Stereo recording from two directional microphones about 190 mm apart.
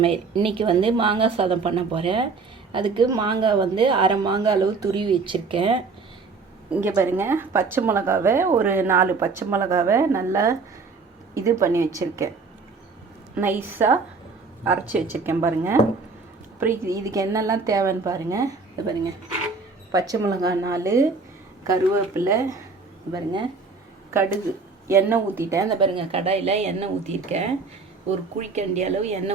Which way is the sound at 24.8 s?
15° right (ahead or behind).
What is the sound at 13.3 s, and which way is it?
A woman's voice, 10° right (ahead or behind).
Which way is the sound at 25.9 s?
30° right (ahead or behind).